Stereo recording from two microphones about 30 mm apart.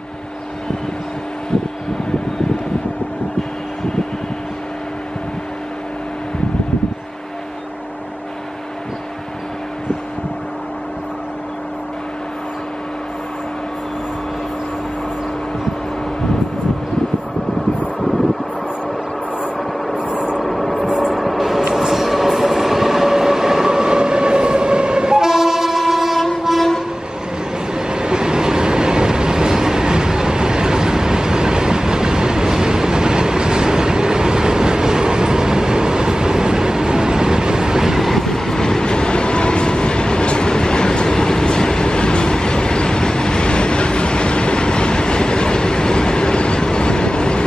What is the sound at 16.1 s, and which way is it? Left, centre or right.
Vehicle, left.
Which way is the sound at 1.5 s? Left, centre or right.
Left.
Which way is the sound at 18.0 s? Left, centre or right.
Centre.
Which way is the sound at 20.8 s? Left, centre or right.
Right.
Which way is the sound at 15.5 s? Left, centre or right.
Centre.